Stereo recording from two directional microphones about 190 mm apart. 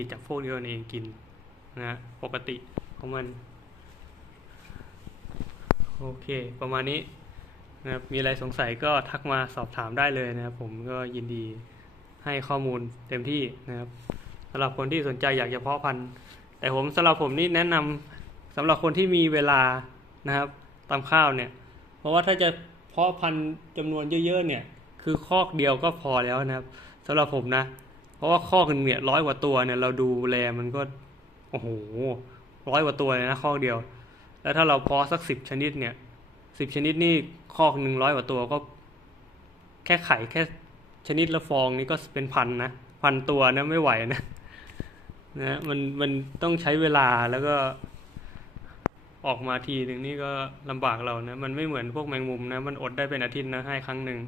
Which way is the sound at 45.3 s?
20° right (ahead or behind).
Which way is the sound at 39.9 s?
15° right (ahead or behind).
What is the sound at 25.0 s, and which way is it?
A man's voice, 25° right (ahead or behind).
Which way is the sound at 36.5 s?
15° right (ahead or behind).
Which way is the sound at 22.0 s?
30° right (ahead or behind).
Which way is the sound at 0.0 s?
15° right (ahead or behind).